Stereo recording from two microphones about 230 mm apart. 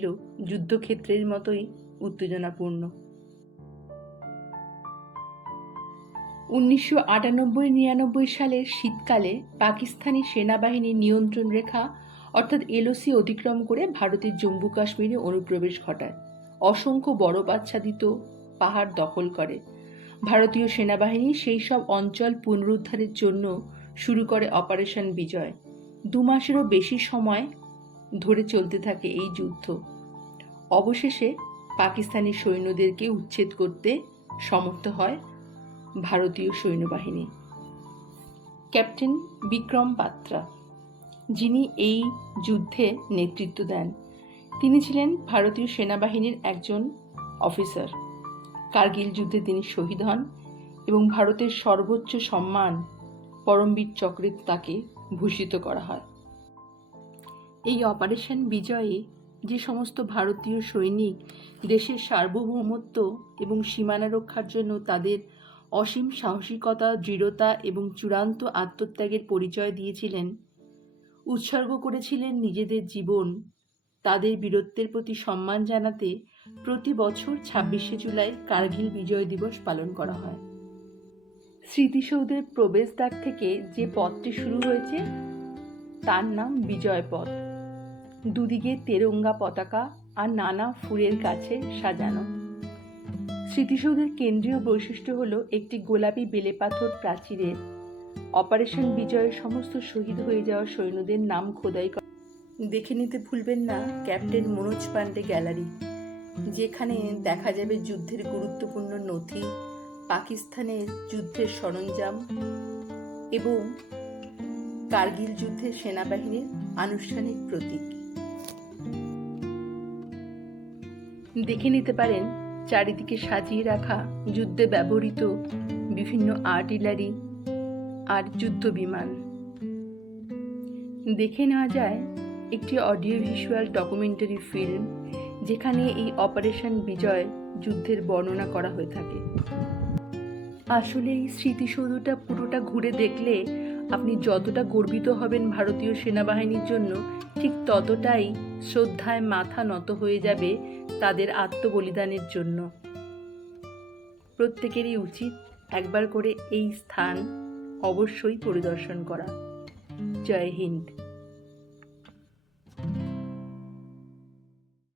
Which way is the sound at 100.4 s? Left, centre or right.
Right.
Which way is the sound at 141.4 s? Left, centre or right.
Centre.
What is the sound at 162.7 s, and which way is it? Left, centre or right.
Music, centre.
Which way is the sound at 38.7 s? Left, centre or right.
Right.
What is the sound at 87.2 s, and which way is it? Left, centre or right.
Music, centre.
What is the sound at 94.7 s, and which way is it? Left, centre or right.
A woman's voice, right.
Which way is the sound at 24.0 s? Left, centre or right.
Right.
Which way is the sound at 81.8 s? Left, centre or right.
Right.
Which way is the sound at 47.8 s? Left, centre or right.
Right.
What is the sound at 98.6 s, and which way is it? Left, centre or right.
Speech, centre.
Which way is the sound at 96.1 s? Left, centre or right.
Centre.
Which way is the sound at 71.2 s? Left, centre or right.
Centre.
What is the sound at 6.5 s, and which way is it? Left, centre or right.
Speech, right.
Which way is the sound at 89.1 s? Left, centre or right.
Right.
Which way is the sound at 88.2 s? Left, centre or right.
Centre.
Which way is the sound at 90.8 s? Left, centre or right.
Centre.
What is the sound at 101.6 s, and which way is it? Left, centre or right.
Speech, centre.